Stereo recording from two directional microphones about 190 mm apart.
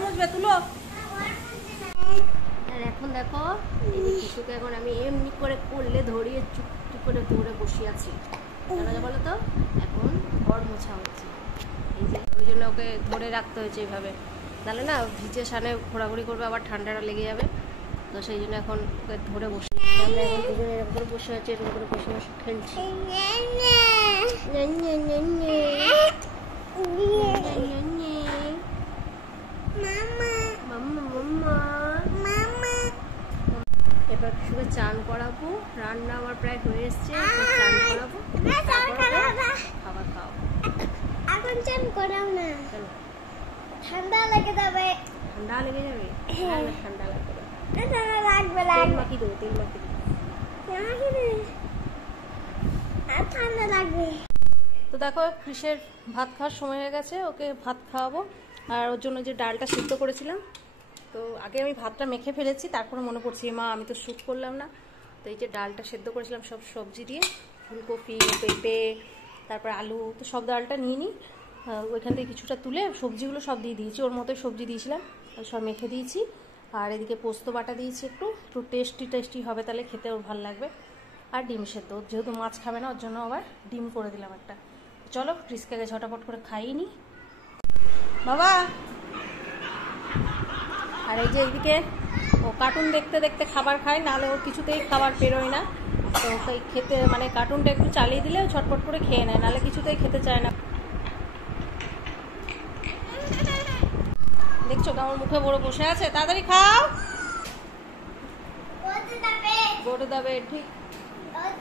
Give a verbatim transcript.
মুছবে তুলো। আর এখন দেখো টিস্যুকে এখন আমি এমনি করে করলে ধরিয়ে চুপটি করে ধরে বসে আছি, কেন বলো তো এখন ঘর মোছা হচ্ছে, এই যে ওই জন্য ওকে ধরে রাখতে হয়েছে এইভাবে, তাহলে না ভিজে সানে ঘোরাঘুরি করবে আবার ঠান্ডাটা লেগে যাবে, তো সেই জন্য এখন ওকে ধরে বসে আমরা এখন দুজনে এরকম করে বসে আছি, এরকম করে বসে বসে খেলছি। এবার শুধু চান করাবো, রান্না আমার প্রায় হয়ে এসছে, চান করাবো খাবার খাওয়াবো। এখন চান করাও না, ঠান্ডা লেগে যাবে। ঠান্ডা লেগে যাবে? হ্যাঁ ঠান্ডা লাগবে, লাগবে লাগবে মাখি দেবো, তেল মাখি দেবো, আর ঠান্ডা লাগবে। তো দেখো কৃষের ভাত খাওয়ার সময় হয়ে গেছে, ওকে ভাত খাওয়াবো। আর ওর জন্য যে ডালটা সিদ্ধ করেছিলাম, তো আগে আমি ভাতটা মেখে ফেলেছি, তারপরে মনে পড়ছি মা আমি তো শ্যুট করলাম না, তো এই যে ডালটা সেদ্ধ করেছিলাম সব সবজি দিয়ে, ফুলকপি পেঁপে তারপর আলু, তো সব ডালটা নিয়ে নিই, ওইখান থেকে কিছুটা তুলে সবজিগুলো সব দিয়ে দিয়েছি, ওর মতোই সবজি দিয়েছিলাম সব মেখে দিয়েছি। আর এদিকে পোস্ত বাটা দিয়েছি, একটু একটু টেস্টি টেস্টি হবে, তাহলে খেতে ওর ভালো লাগবে। আর ডিম সেদ্ধ, যেহেতু মাছ খাবে না ওর জন্য আবার ডিম করে দিলাম একটা। চলো ক্রিসকে আগে ঝটাপট করে খাইয়ে নি বাবা। আর এই যে এইদিকে ও কার্টুন দেখতে দেখতে খাবার খায়, নাহলে ওর কিছুতেই খাবার বেরোয় না, তো ওকে খেতে মানে কার্টুনটা একটু চালিয়ে দিলে ঝটপট করে খেয়ে নেয়, নাহলে কিছুতেই খেতে চায় না। দেখছো কেমন মুখে বড় বসে আছে, তাড়াতাড়ি খাও, গো টু দ্য বেড, ঠিক।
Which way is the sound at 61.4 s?
10° left (ahead or behind).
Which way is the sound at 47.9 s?
10° left (ahead or behind).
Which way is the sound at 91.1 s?
15° left (ahead or behind).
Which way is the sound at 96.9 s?
10° left (ahead or behind).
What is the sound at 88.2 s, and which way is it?
A woman's voice, 15° left (ahead or behind).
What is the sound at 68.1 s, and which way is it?
A woman's voice, 5° left (ahead or behind).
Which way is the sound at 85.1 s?
10° left (ahead or behind).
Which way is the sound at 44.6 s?
15° left (ahead or behind).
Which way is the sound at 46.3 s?
10° left (ahead or behind).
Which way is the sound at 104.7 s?
5° left (ahead or behind).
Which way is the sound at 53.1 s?
15° left (ahead or behind).